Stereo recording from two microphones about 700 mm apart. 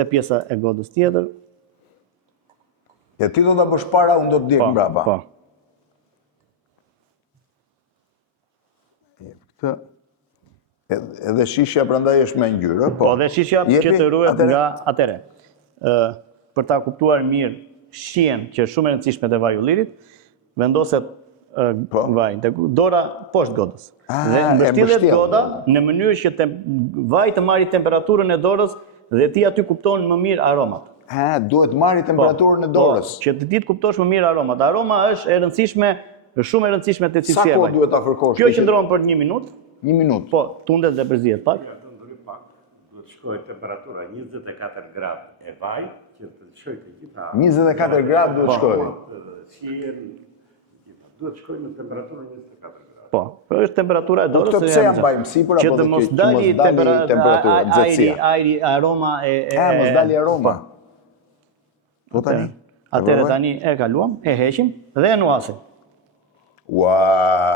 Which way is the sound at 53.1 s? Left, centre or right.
Right.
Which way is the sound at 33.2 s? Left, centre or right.
Right.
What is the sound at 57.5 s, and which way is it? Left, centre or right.
A man's voice, right.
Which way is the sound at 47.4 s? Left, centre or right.
Left.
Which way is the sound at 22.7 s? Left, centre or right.
Right.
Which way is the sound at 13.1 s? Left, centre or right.
Right.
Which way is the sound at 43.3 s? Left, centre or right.
Centre.